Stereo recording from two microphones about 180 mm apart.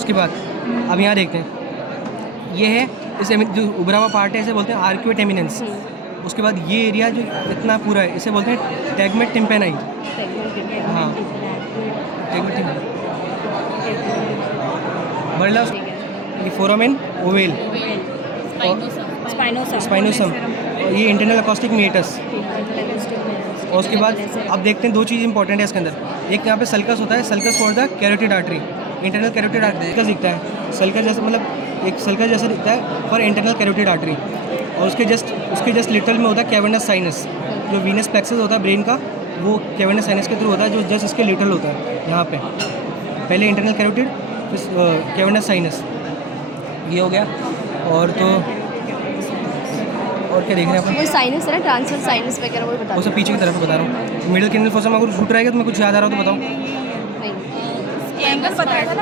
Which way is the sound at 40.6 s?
55° right (ahead or behind).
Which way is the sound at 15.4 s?
70° right (ahead or behind).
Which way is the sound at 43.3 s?
45° right (ahead or behind).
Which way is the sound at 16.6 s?
45° right (ahead or behind).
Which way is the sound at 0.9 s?
55° right (ahead or behind).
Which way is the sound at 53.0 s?
60° right (ahead or behind).